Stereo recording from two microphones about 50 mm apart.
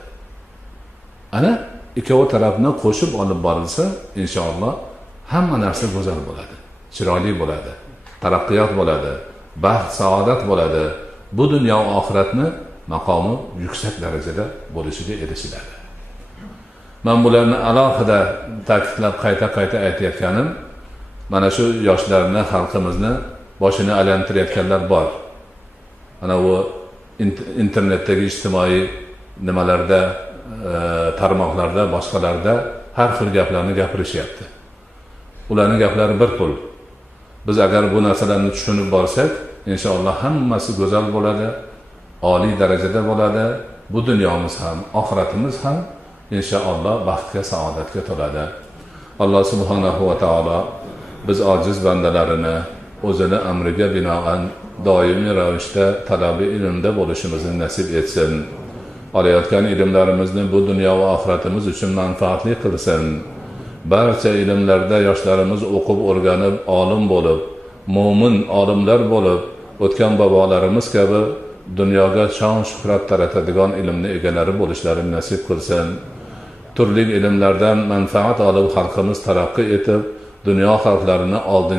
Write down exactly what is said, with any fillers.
Ana ikkovi tarafdan qo'shib olib borilsa, inshaalloh hamma narsa go'zal bo'ladi, chiroyli bo'ladi, taraqqiyot bo'ladi, baxt, saodat bo'ladi. Bu dunyo va oxiratni maqomi yuksak darajada bo'lishiga erishiladi. Men bularni alohida ta'kidlab qayta-qayta aytayotganim, mana shu yoshlarni, xalqimizni boshini aylantirayotganlar bor. Ana u internetdagi ijtimoiy nimalarda, tarmoqlarda, boshqalarda har xil gaplarni gapirishyapti. Ularning gaplari bir pul. Biz agar bu narsalarni tushunib borsak, inshaalloh hammasi go'zal bo'ladi, oliy darajada bo'ladi. Bu dunyomiz ham, oxiratimiz ham inshaalloh baxtga, saodatga to'ladi. Alloh subhanahu va taolo biz ojiz bandalarini o'zini amriga binoan doimiy ravishda talabi ilmda bo'lishimizni nasib etsin. Olayotgan ilmlarimizni bu dunyo va oxiratimiz uchun manfaatli qilsin. Barcha ilmlarda yoshlarimiz o'qib, o'rganib, olim bo'lib, mo'min olimlar bo'lib, o'tgan bobolarimiz kabi dunyoga shon shuhrat taratadigan ilmni egalari bo'lishlarini nasib qilsin. Turli ilmlardan manfaat olib xalqimiz taraqqiy etib, dunyo xalqlarini oldin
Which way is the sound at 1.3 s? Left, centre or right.
Centre.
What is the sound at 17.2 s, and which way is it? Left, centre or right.
A man's voice, centre.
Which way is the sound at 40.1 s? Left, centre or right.
Centre.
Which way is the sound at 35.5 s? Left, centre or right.
Centre.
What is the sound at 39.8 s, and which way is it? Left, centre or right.
A man's voice, right.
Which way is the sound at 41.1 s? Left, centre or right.
Centre.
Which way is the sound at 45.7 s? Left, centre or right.
Centre.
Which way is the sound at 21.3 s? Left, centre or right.
Centre.